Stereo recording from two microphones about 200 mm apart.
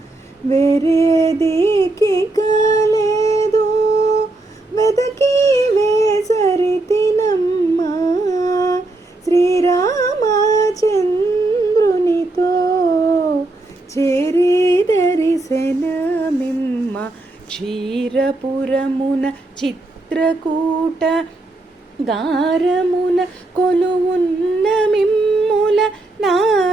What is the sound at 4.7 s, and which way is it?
Synthetic singing, 15° left (ahead or behind).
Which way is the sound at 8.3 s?
15° left (ahead or behind).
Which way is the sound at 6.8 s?
15° left (ahead or behind).